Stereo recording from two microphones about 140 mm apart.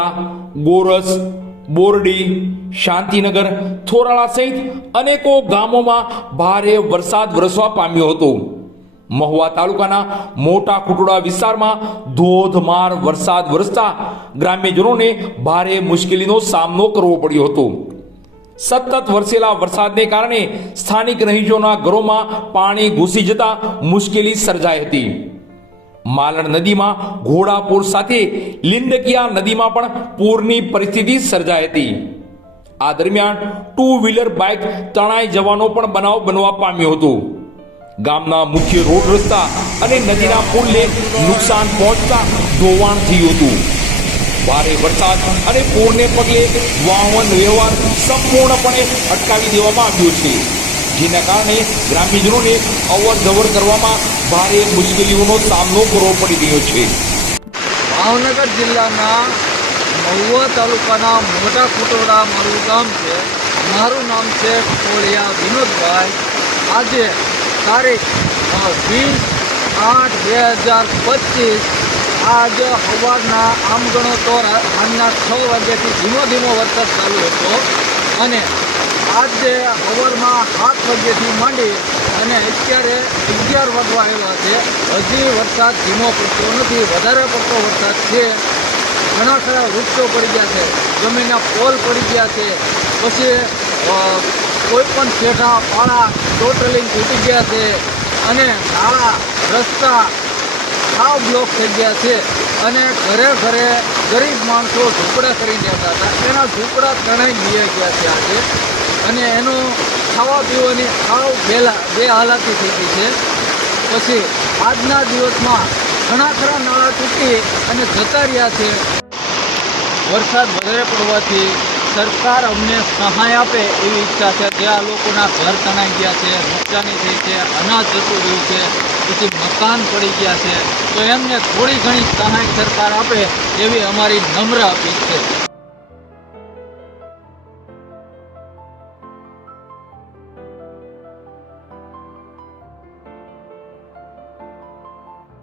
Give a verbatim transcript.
બોરસ, બોરડી, શાંતિનગર, થોરાળા સહિત અનેકો ગામોમાં ભારે વરસાદ વરસવા પામ્યો હતો. મહુવા તાલુકાના મોટા કુટુડા વિસ્તારમાં ધોધમાર વરસાદ વરસતા ગ્રામ્યજનોને ભારે મુશ્કેલીનો સામનો કરવો પડ્યો હતો. સતત વરસેલા વરસાદને કારણે સ્થાનિક રહીશોના ઘરોમાં પાણી ઘૂસી જતા મુશ્કેલી સર્જાઈ હતી. માલણ નદીમાં ઘોડાપુર સાથે લિંદકિયા નદીમાં પણ પૂરની પરિસ્થિતિ સર્જાઈ હતી. આ દરમિયાન ટુ વ્હીલર બાઇક તણાઈ જવાનો પણ બનાવ બનવા પામ્યો હતો. ગામના મુખ્ય રોડ રસ્તા અને નદીના પુલને નુકસાન પહોંચતા ધોવાણ થયું હતું. ભારે વરસાદ અને પૂરને પગલે વાહન વ્યવહાર સંપૂર્ણપણે અટકાવી દેવામાં આવ્યો છે, જેના કારણે ગ્રામ્યજનોને અવર જવર કરવામાં ભારે મુશ્કેલીઓનો સામનો કરવો પડી રહ્યો છે. ભાવનગર જિલ્લાના મહુવા તાલુકાના મોટા કુટોડા મારું ગામ છે. મારું નામ છે કોળિયા વિનોદભાઈ. આજે તારીખ વીસ આઠ બે હજાર પચીસ આજ સવારના આમ ગણો તો સાંજના છ વાગ્યાથી ધીમો ધીમો વરસાદ ચાલુ હતો અને આજે સવારમાં સાત વાગ્યાથી માંડી અને અત્યારે અગિયાર વાગવા આવ્યા છે. હજી વરસાદ ધીમો પડતો નથી, વધારે પડતો વરસાદ છે. ઘણા ખરા વૃક્ષો પડી ગયા છે, જમીનના પોલ પડી ગયા છે, પછી કોઈ પણ શેઠા પાળા ટોટલી તૂટી ગયા છે અને નાળા રસ્તા સાવ બ્લોક થઈ ગયા છે અને ઘરે ઘરે ગરીબ માણસો ઝૂંપડા કરી જતા હતા, એના ઝૂંપડા તણાઈ લઈ ગયા છે આજે અને એનો ખાવા પીવાની સાવ બેલા બે હાલાતી થઈ ગઈ છે. પછી આજના દિવસમાં ઘણા ખરા નાળા તૂટી અને જતા રહ્યા છે. વરસાદ વધારે પડવાથી સરકાર અમને સહાય આપે એવી ઈચ્છા છે. જે આ લોકોના ઘર તણાઈ ગયા છે, નુકસાની થઈ છે, અનાજ જતું રહ્યું છે, પછી મકાન પડી ગયા છે, તો એમને થોડી ઘણી સહાય સરકાર આપે એવી અમારી નમ્ર અપીલ છે.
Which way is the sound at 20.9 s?
40° right (ahead or behind).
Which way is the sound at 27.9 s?
45° right (ahead or behind).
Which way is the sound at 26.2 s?
45° right (ahead or behind).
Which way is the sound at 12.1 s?
30° right (ahead or behind).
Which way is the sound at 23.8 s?
25° right (ahead or behind).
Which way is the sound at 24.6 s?
45° right (ahead or behind).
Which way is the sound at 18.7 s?
45° right (ahead or behind).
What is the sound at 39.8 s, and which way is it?
A man's voice, 45° right (ahead or behind).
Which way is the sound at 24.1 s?
35° right (ahead or behind).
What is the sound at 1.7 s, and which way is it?
A man's voice, 40° right (ahead or behind).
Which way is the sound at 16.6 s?
30° right (ahead or behind).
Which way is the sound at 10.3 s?
30° right (ahead or behind).